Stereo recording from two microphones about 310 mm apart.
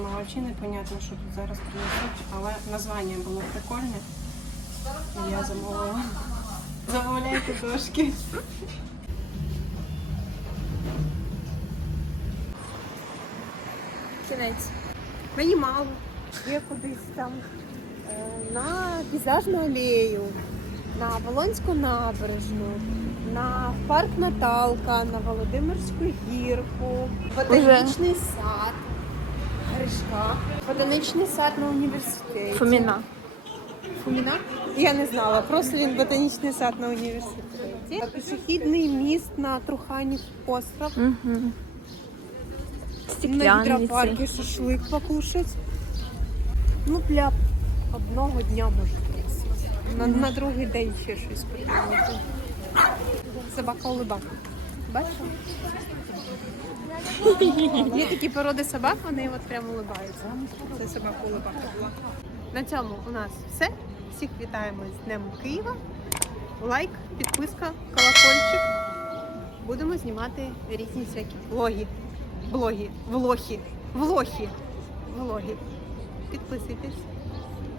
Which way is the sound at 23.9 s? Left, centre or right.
Centre.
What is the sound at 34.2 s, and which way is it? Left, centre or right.
A woman's voice, centre.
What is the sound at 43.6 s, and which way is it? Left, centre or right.
A woman's voice, centre.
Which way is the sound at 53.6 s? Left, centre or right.
Centre.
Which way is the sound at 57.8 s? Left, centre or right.
Right.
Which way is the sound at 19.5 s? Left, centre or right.
Centre.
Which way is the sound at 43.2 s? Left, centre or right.
Centre.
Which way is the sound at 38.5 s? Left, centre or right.
Centre.